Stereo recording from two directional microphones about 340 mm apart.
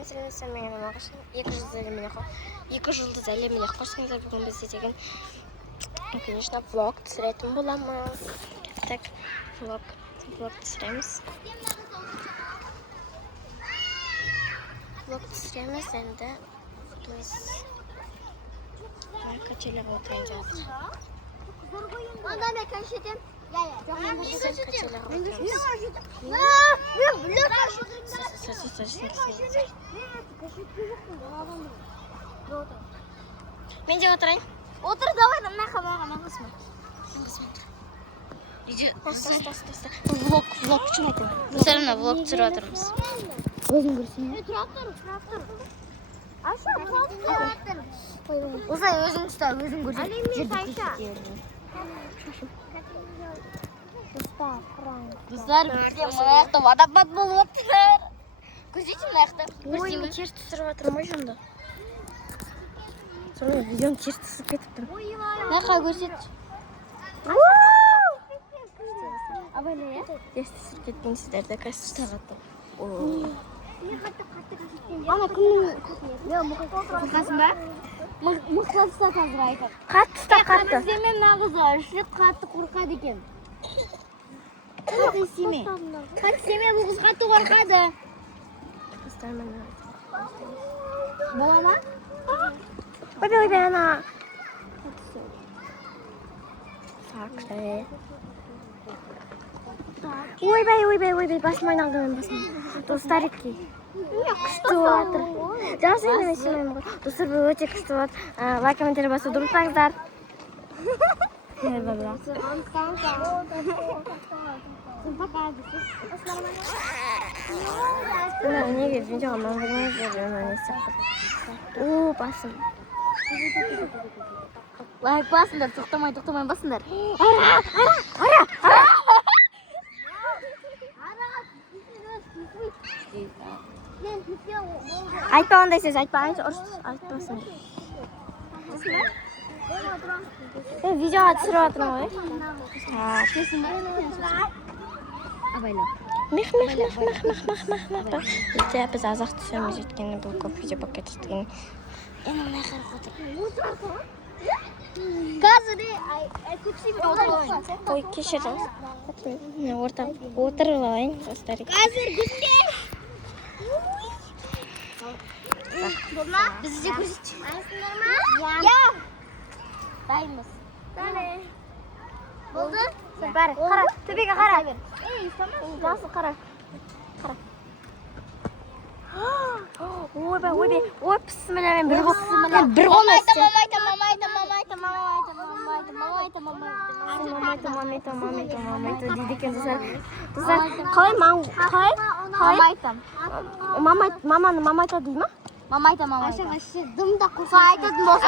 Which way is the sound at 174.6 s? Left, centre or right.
Centre.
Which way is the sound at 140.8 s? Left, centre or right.
Centre.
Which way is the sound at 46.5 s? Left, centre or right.
Centre.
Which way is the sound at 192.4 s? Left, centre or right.
Centre.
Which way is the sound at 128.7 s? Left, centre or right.
Centre.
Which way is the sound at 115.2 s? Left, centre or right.
Centre.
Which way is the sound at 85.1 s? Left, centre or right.
Centre.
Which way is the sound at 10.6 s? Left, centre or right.
Centre.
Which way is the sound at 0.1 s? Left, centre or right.
Centre.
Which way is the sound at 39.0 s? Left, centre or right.
Centre.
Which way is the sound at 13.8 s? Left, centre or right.
Left.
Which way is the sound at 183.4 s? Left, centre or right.
Left.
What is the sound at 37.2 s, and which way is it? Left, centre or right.
Speech, left.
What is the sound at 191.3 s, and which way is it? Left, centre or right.
Speech, centre.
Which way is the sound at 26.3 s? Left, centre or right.
Centre.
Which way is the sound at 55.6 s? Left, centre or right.
Right.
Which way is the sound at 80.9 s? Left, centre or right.
Centre.